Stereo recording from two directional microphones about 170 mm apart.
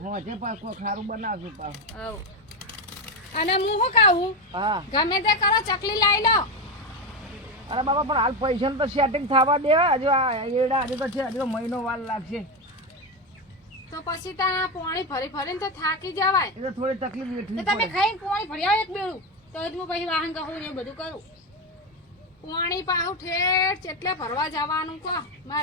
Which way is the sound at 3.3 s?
35° left (ahead or behind).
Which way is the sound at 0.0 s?
45° right (ahead or behind).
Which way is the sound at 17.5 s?
5° left (ahead or behind).